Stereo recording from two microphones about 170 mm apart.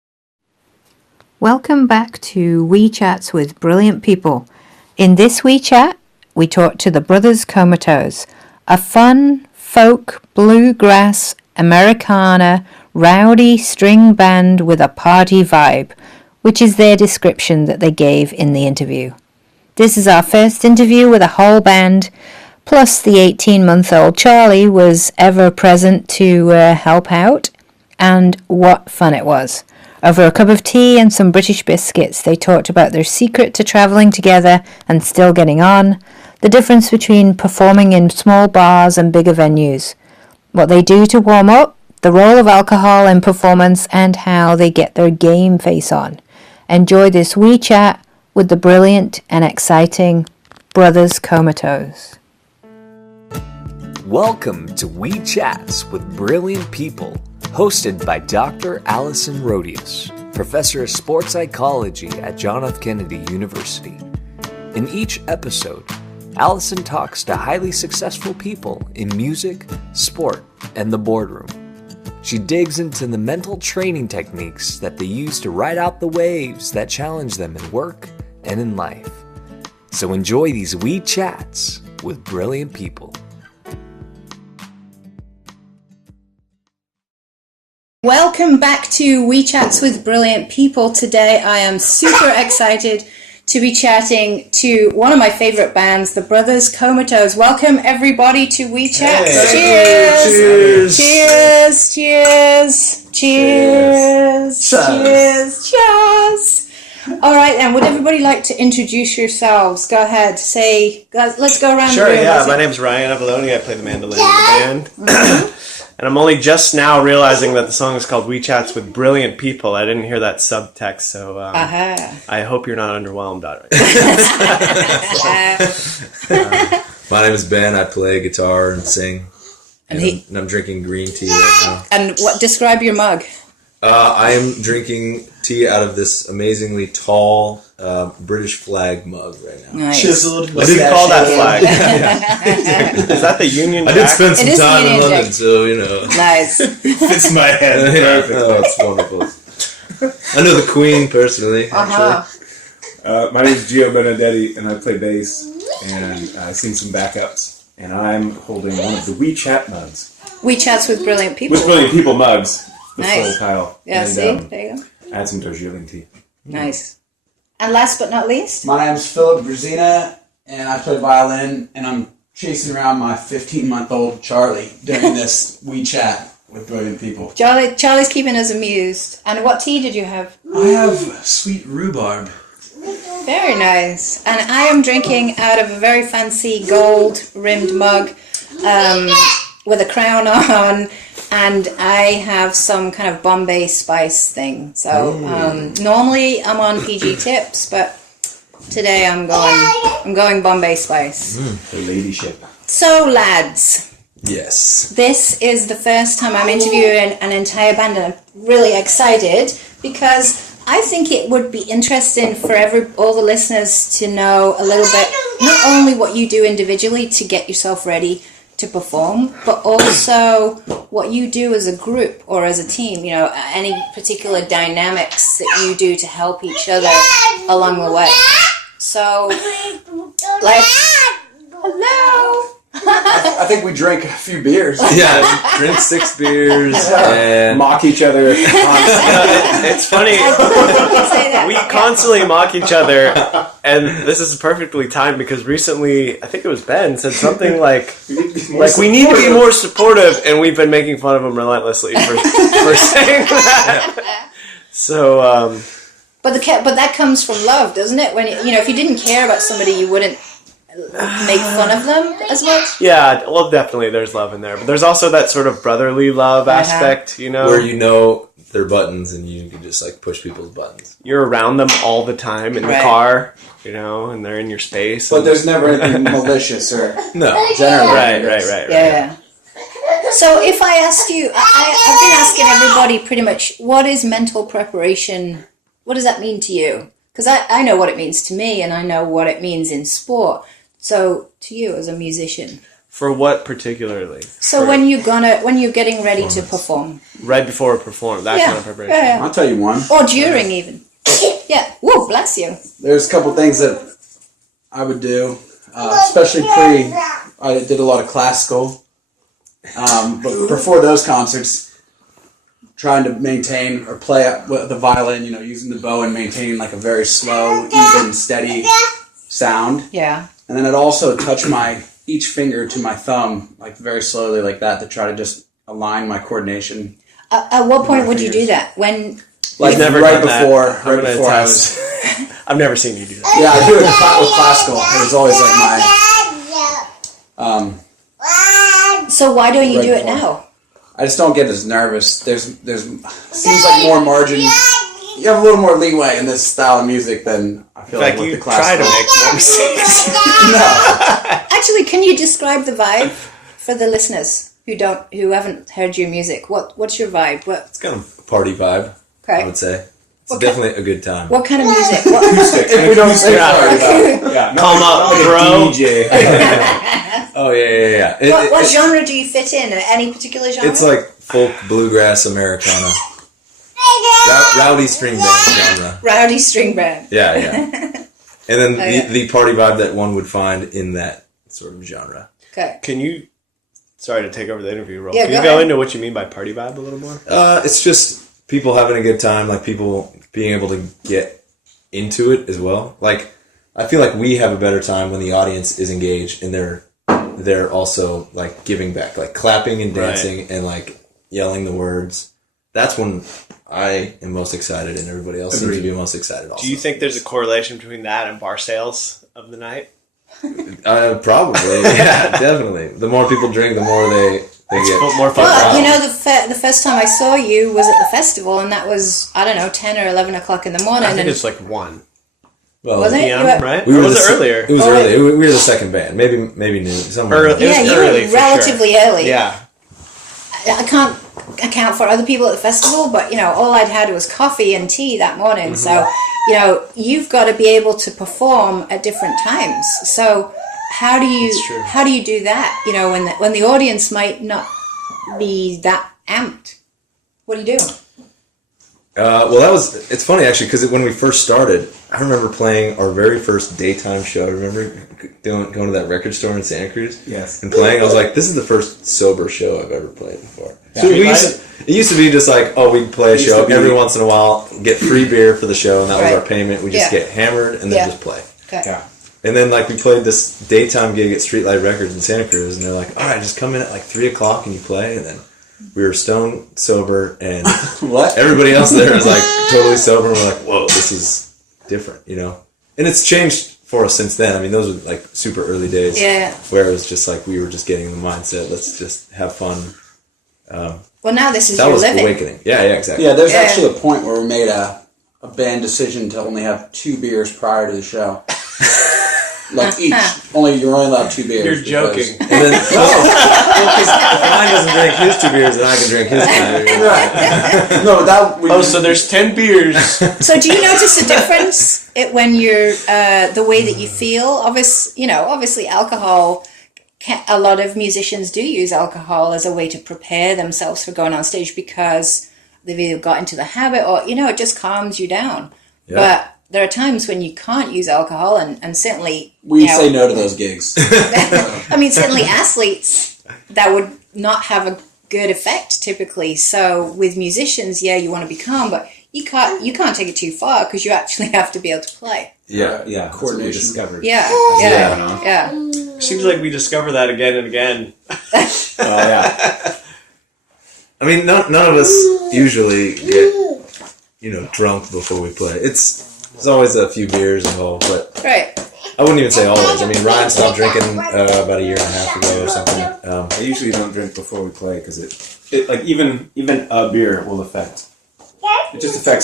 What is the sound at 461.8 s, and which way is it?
Speech, 45° left (ahead or behind).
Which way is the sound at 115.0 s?
5° left (ahead or behind).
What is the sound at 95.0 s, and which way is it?
Speech, 35° right (ahead or behind).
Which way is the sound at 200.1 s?
35° right (ahead or behind).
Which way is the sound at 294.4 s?
35° right (ahead or behind).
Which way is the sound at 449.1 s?
50° left (ahead or behind).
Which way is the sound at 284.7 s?
35° right (ahead or behind).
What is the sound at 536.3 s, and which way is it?
Speech, 40° right (ahead or behind).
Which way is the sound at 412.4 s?
50° left (ahead or behind).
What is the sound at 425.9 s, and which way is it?
Speech, 45° left (ahead or behind).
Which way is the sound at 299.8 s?
35° right (ahead or behind).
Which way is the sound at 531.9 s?
40° right (ahead or behind).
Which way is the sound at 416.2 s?
40° right (ahead or behind).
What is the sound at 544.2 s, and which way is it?
Speech, 40° right (ahead or behind).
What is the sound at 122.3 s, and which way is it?
Speech, 5° left (ahead or behind).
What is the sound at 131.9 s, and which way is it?
Speech, 35° right (ahead or behind).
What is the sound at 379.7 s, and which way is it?
Speech, 45° left (ahead or behind).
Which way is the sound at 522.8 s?
40° right (ahead or behind).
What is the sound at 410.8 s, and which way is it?
Speech, 50° left (ahead or behind).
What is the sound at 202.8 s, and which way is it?
A woman's voice, 35° right (ahead or behind).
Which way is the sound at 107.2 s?
35° right (ahead or behind).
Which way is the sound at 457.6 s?
50° left (ahead or behind).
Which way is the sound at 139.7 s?
30° right (ahead or behind).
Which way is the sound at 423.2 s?
Centre (ahead or behind).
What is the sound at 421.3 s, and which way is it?
Speech, centre (ahead or behind).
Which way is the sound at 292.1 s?
35° right (ahead or behind).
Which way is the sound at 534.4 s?
40° right (ahead or behind).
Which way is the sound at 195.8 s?
35° right (ahead or behind).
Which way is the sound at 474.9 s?
45° left (ahead or behind).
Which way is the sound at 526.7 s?
40° right (ahead or behind).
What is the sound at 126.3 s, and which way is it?
Speech, 50° left (ahead or behind).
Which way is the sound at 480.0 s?
55° left (ahead or behind).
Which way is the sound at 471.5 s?
50° left (ahead or behind).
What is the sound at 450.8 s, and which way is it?
Speech, 55° left (ahead or behind).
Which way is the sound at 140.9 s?
5° left (ahead or behind).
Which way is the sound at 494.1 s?
20° right (ahead or behind).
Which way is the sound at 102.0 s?
45° right (ahead or behind).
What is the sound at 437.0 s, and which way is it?
Speech, 35° right (ahead or behind).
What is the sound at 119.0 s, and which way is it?
Speech, 5° left (ahead or behind).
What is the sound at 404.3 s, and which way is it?
Speech, 45° left (ahead or behind).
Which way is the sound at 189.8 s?
35° right (ahead or behind).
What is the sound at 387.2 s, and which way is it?
Speech, 45° left (ahead or behind).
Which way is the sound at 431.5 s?
35° right (ahead or behind).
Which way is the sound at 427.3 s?
Centre (ahead or behind).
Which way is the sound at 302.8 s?
15° right (ahead or behind).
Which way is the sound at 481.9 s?
50° left (ahead or behind).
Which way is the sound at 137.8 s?
50° left (ahead or behind).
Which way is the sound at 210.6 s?
35° right (ahead or behind).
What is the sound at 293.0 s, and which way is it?
Speech, 5° left (ahead or behind).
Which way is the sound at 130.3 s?
50° left (ahead or behind).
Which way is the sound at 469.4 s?
50° left (ahead or behind).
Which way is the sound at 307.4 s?
15° right (ahead or behind).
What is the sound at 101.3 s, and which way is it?
Female singing, 25° right (ahead or behind).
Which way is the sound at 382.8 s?
Centre (ahead or behind).